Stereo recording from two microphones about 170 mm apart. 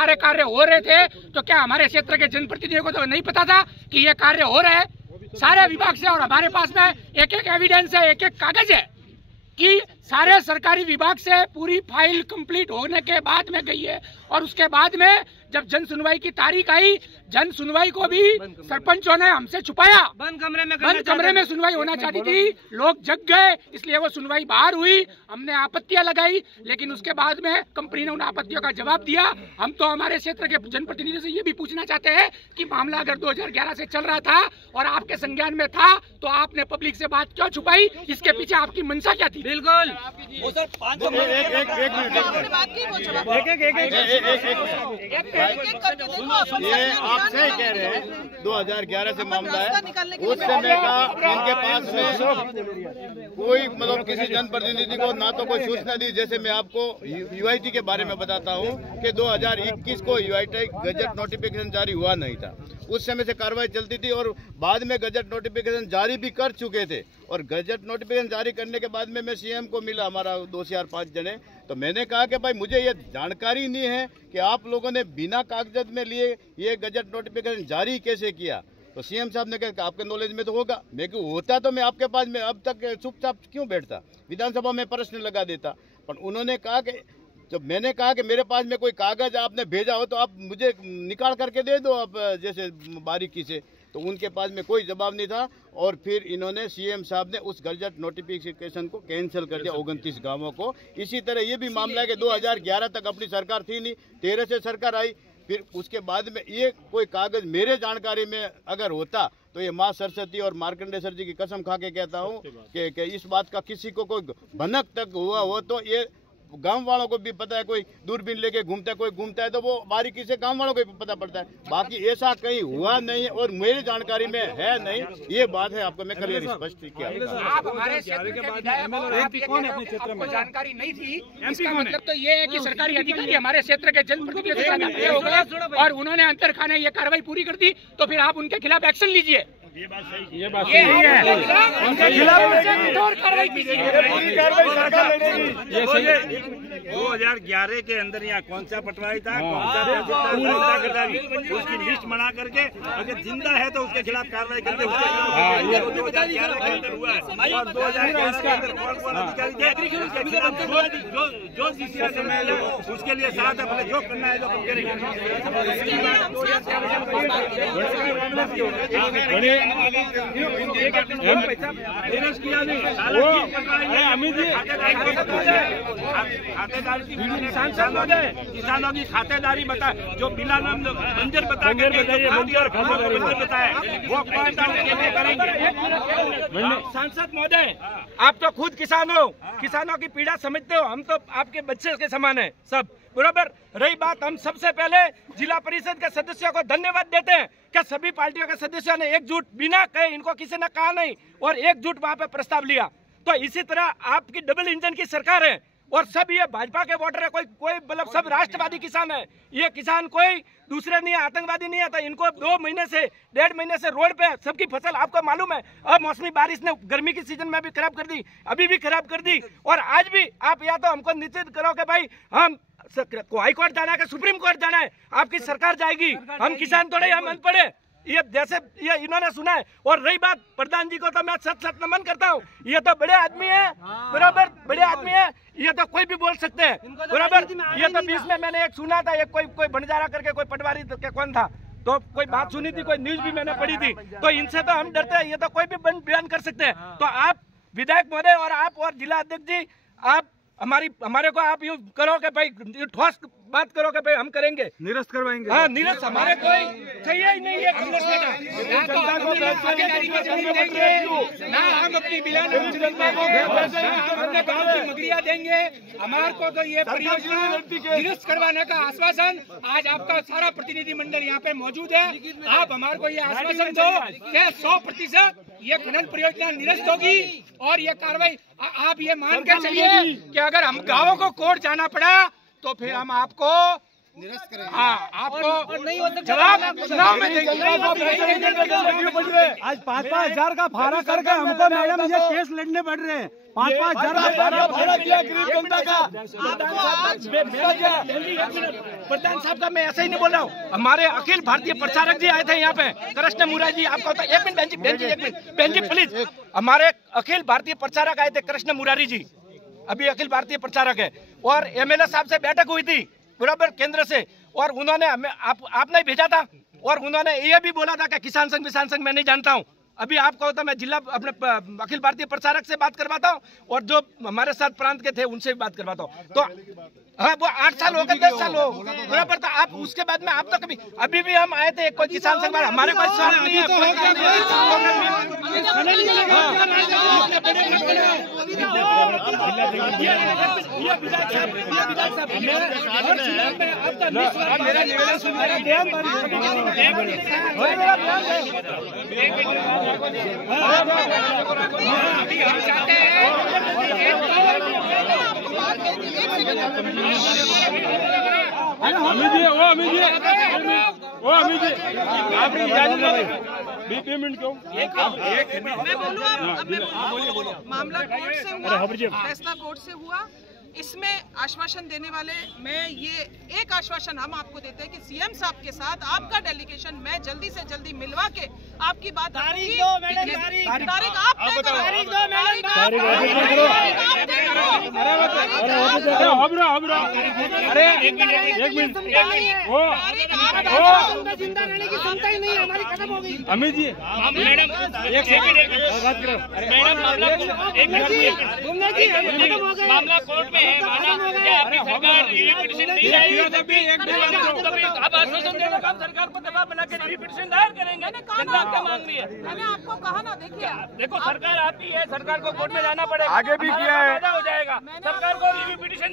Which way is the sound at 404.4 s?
25° right (ahead or behind).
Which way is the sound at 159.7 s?
35° right (ahead or behind).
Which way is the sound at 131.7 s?
80° right.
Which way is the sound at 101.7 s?
30° right (ahead or behind).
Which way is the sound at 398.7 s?
35° right (ahead or behind).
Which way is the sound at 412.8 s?
15° right (ahead or behind).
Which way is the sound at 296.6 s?
25° right (ahead or behind).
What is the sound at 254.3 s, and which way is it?
Speech, 5° left (ahead or behind).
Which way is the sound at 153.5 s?
15° right (ahead or behind).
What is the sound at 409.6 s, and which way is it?
Speech, 10° left (ahead or behind).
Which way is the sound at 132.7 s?
35° right (ahead or behind).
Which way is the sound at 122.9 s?
35° right (ahead or behind).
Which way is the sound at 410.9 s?
35° right (ahead or behind).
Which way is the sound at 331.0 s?
10° right (ahead or behind).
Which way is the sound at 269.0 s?
60° right (ahead or behind).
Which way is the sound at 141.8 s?
30° left (ahead or behind).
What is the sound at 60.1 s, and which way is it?
Speech, 5° left (ahead or behind).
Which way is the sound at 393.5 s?
20° left (ahead or behind).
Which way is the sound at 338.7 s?
40° right (ahead or behind).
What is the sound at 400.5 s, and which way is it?
A man's voice, 45° right (ahead or behind).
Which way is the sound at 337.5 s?
55° right (ahead or behind).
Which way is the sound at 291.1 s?
25° left (ahead or behind).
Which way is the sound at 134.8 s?
10° right (ahead or behind).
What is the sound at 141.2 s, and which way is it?
Speech, 25° right (ahead or behind).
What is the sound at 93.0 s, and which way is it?
Speech, 5° left (ahead or behind).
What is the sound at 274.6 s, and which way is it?
A man's voice, 55° right (ahead or behind).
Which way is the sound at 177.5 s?
15° right (ahead or behind).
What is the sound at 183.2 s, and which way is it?
Speech, 20° right (ahead or behind).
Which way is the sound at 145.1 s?
40° left (ahead or behind).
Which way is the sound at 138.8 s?
25° right (ahead or behind).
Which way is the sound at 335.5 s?
30° right (ahead or behind).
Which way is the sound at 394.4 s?
60° right (ahead or behind).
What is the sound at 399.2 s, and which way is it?
A man's voice, 45° right (ahead or behind).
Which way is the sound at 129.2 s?
25° right (ahead or behind).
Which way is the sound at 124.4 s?
Centre (ahead or behind).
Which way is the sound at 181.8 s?
45° left (ahead or behind).